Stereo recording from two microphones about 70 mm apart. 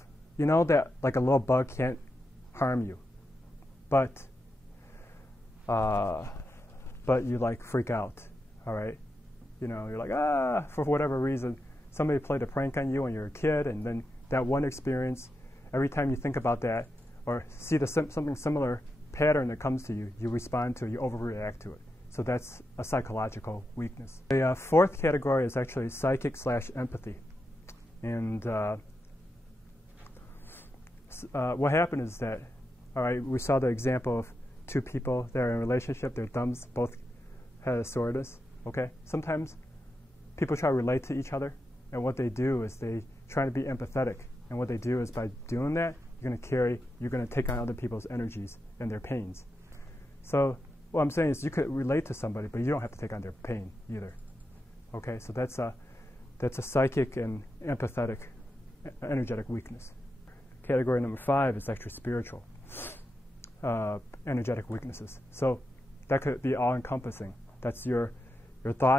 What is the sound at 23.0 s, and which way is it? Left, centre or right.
Speech, left.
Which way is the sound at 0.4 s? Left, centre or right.
Left.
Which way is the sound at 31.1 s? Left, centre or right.
Left.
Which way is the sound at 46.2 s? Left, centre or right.
Left.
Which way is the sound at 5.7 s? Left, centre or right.
Left.